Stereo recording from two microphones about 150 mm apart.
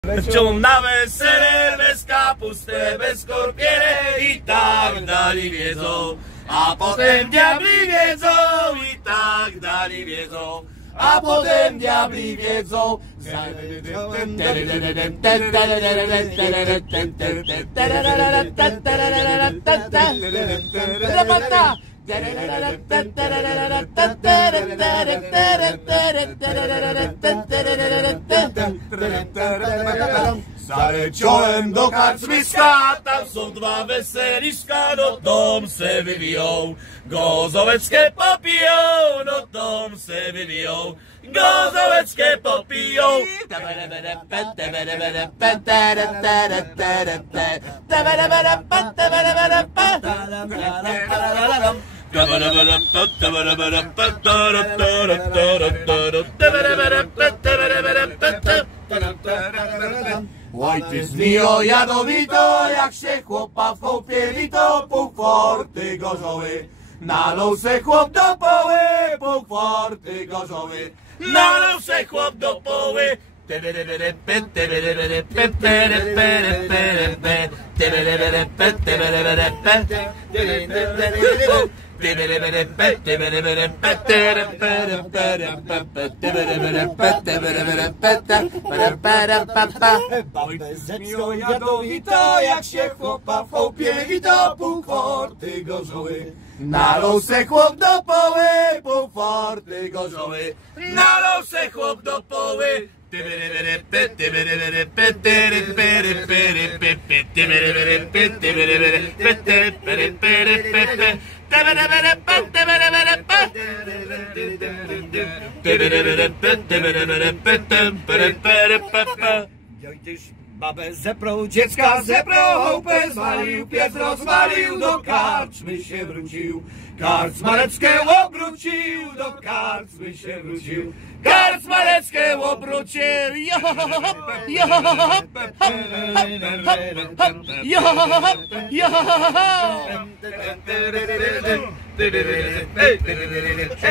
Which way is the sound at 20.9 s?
25° left (ahead or behind).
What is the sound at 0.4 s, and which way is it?
Speech, centre (ahead or behind).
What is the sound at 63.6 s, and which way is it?
Male singing, 20° left (ahead or behind).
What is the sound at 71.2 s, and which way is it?
Speech, 5° left (ahead or behind).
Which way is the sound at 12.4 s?
20° right (ahead or behind).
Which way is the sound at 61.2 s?
15° left (ahead or behind).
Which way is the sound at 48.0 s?
25° left (ahead or behind).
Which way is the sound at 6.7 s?
20° left (ahead or behind).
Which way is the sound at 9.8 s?
15° left (ahead or behind).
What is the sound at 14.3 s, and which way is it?
Mantra, 20° left (ahead or behind).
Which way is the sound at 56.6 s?
10° left (ahead or behind).